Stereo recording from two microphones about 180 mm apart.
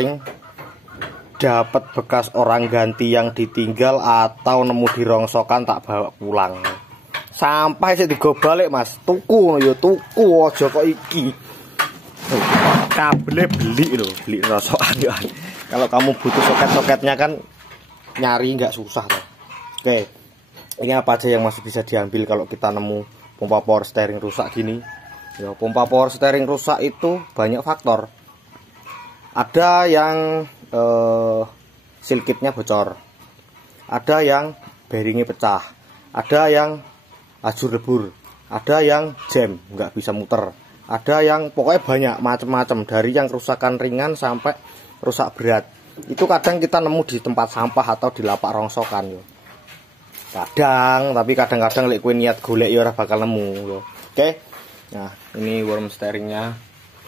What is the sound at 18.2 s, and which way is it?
Speech, 25° right (ahead or behind).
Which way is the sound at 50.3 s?
15° right (ahead or behind).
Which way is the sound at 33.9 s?
15° right (ahead or behind).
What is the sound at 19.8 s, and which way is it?
Speech, 20° right (ahead or behind).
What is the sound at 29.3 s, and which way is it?
Speech, 15° right (ahead or behind).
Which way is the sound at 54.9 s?
20° right (ahead or behind).